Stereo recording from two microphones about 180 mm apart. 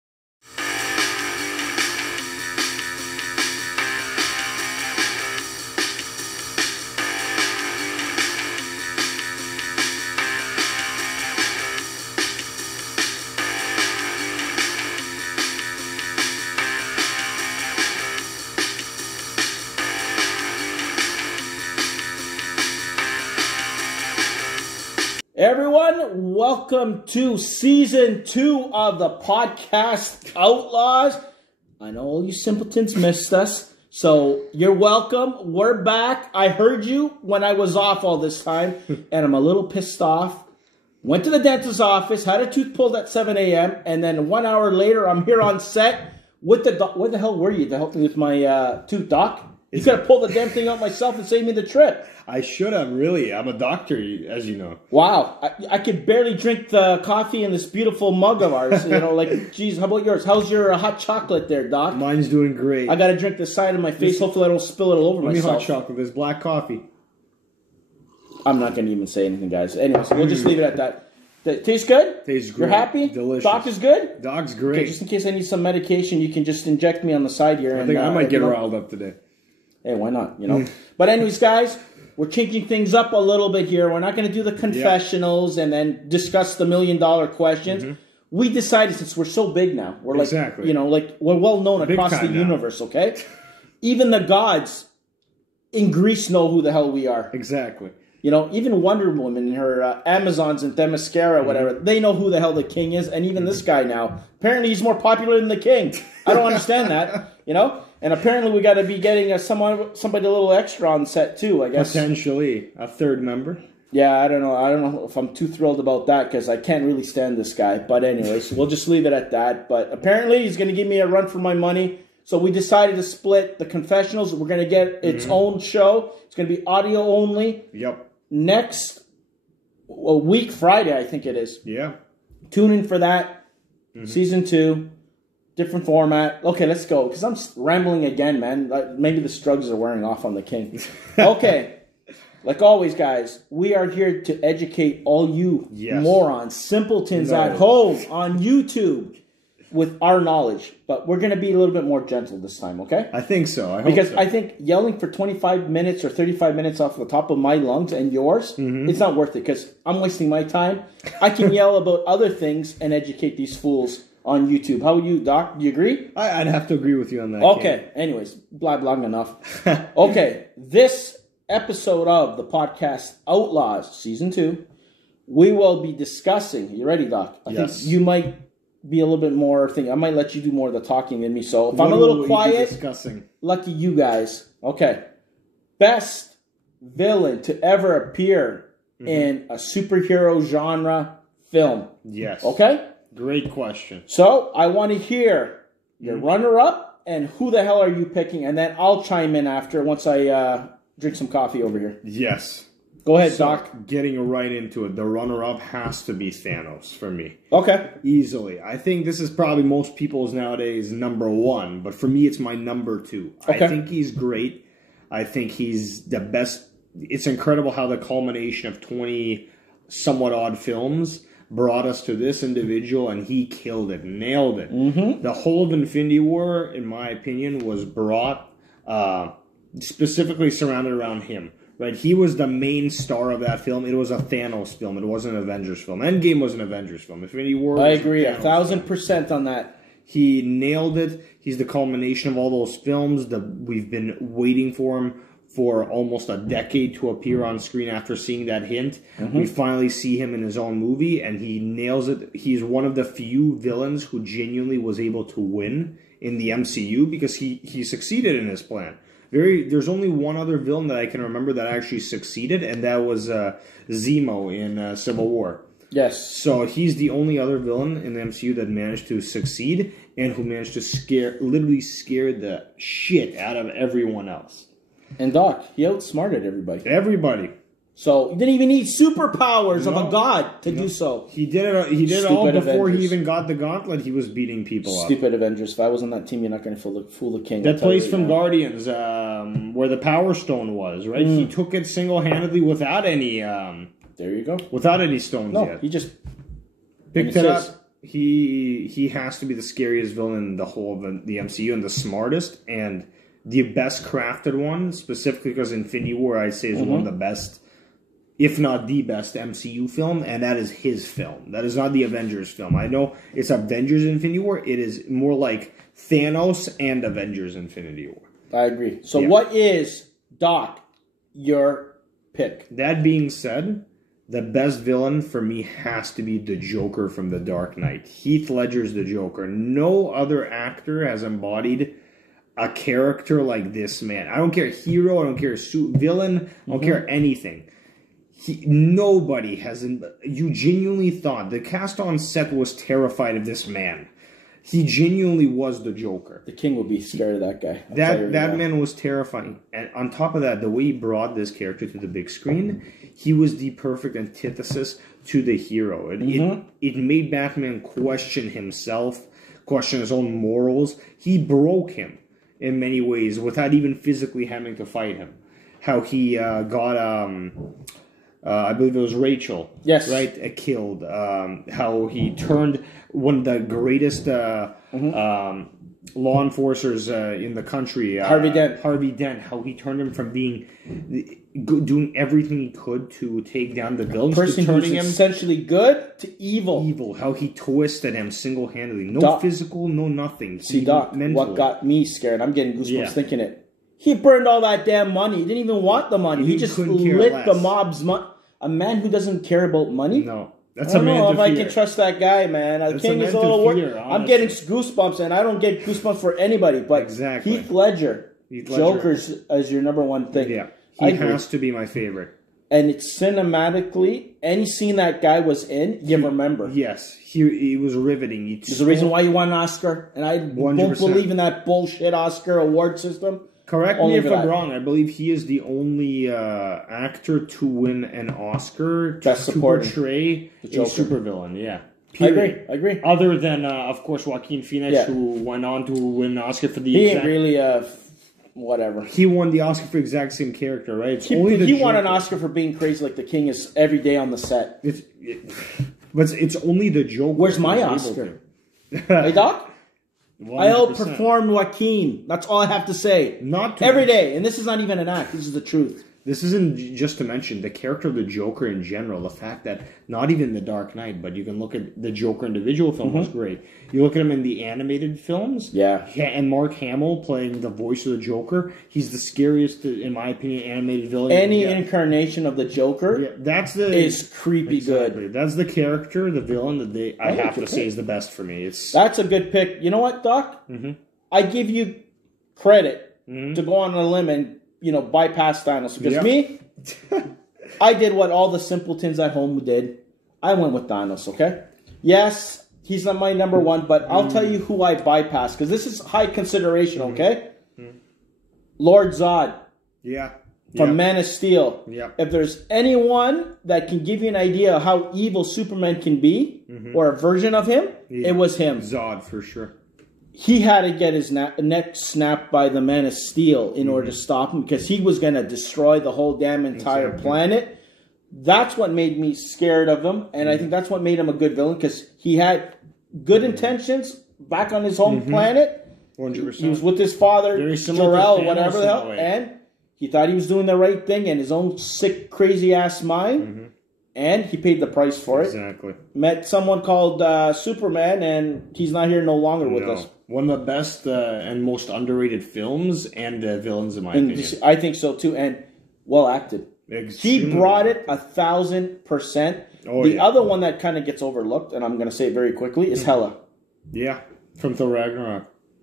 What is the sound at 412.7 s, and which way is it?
Speech, 25° left (ahead or behind).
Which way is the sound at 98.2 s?
25° left (ahead or behind).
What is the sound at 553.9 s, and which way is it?
Speech, 15° right (ahead or behind).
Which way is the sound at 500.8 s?
25° left (ahead or behind).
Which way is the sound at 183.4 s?
20° left (ahead or behind).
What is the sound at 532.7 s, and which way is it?
Speech, 25° left (ahead or behind).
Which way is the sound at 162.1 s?
25° left (ahead or behind).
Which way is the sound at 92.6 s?
25° left (ahead or behind).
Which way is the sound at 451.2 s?
20° left (ahead or behind).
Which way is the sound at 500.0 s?
15° right (ahead or behind).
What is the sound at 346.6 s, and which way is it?
Speech, 25° left (ahead or behind).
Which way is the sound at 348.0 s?
15° right (ahead or behind).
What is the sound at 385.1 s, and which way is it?
Speech, 25° left (ahead or behind).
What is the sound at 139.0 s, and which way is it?
Speech, 25° left (ahead or behind).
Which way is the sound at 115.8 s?
25° left (ahead or behind).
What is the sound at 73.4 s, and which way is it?
A man's voice, 25° left (ahead or behind).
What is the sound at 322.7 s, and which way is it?
Speech, 15° right (ahead or behind).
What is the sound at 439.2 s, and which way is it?
Speech, 15° right (ahead or behind).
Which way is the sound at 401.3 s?
25° left (ahead or behind).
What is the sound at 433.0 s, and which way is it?
Speech, 10° right (ahead or behind).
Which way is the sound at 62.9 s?
25° left (ahead or behind).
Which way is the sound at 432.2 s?
25° left (ahead or behind).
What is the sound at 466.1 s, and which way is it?
Speech, 10° right (ahead or behind).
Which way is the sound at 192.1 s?
15° right (ahead or behind).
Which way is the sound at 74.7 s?
25° left (ahead or behind).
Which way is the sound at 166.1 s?
15° right (ahead or behind).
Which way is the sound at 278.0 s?
25° left (ahead or behind).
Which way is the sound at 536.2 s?
25° left (ahead or behind).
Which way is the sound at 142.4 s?
25° left (ahead or behind).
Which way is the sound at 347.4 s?
25° left (ahead or behind).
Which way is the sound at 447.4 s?
25° left (ahead or behind).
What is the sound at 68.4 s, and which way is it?
A man's voice, 25° left (ahead or behind).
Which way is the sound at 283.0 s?
15° right (ahead or behind).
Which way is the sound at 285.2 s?
25° left (ahead or behind).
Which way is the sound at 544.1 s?
25° left (ahead or behind).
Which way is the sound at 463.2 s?
10° right (ahead or behind).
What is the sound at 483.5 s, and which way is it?
Speech, 25° left (ahead or behind).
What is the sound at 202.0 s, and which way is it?
Speech, 15° right (ahead or behind).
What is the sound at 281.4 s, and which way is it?
Speech, 15° right (ahead or behind).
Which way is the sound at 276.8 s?
20° right (ahead or behind).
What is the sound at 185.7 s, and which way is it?
Speech, 25° left (ahead or behind).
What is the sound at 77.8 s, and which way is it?
Speech, 10° right (ahead or behind).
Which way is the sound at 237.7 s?
25° left (ahead or behind).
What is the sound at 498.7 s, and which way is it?
Speech, 20° left (ahead or behind).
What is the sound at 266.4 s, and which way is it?
Speech, 15° right (ahead or behind).